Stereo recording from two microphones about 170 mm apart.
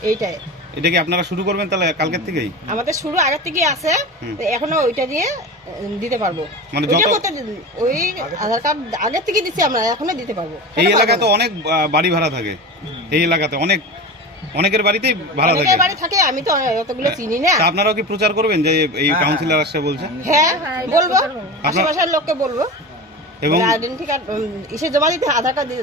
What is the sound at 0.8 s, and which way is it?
A man's voice, 80° right.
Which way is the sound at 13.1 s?
75° right (ahead or behind).